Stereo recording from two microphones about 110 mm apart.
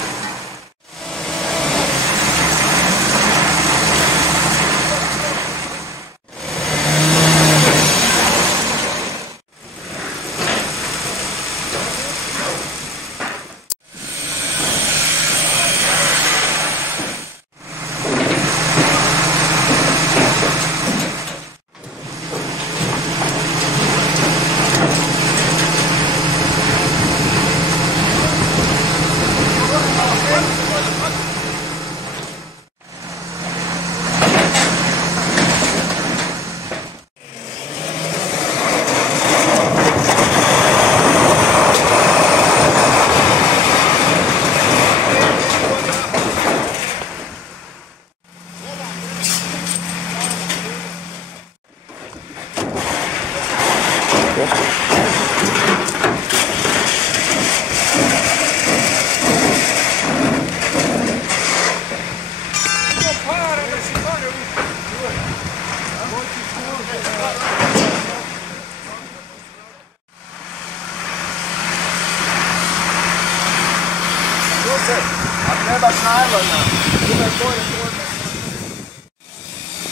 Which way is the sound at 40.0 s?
Centre (ahead or behind).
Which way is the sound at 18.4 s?
30° right (ahead or behind).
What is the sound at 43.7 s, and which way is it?
Waves, 25° left (ahead or behind).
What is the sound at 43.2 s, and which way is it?
Vehicle, 20° left (ahead or behind).